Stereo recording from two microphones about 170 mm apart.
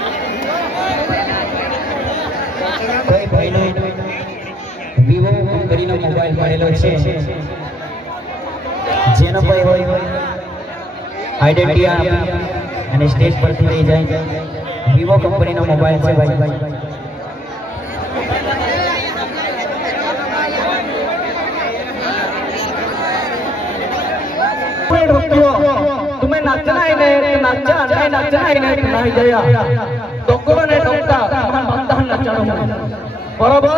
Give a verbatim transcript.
ભાઈ ભાઈનો વિવો કંપનીનો મોબાઈલ મળેલો છે જેનો ભાઈ હોય આઈડેન્ટિટી અને સ્ટેજ પરથી લઈ જાય વિવો કંપનીનો મોબાઈલ છે ભાઈ तुम्हें नाचना ही नहीं नाचा नहीं नाचना ही नहीं नहीं जया डॉक्टरों ने डॉक्टर हम बंदा नचना बराबर।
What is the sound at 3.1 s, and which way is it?
Music, 50° right (ahead or behind).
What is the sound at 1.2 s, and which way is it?
Chatter, 50° left (ahead or behind).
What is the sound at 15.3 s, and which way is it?
A man's voice, 10° right (ahead or behind).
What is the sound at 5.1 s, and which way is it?
A man's voice, 65° right (ahead or behind).